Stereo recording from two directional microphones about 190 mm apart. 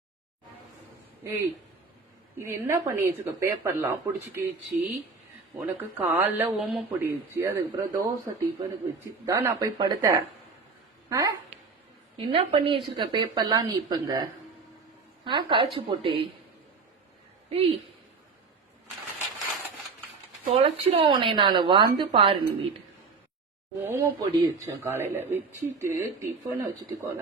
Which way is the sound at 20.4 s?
30° right (ahead or behind).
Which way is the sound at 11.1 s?
20° right (ahead or behind).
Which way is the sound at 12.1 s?
30° right (ahead or behind).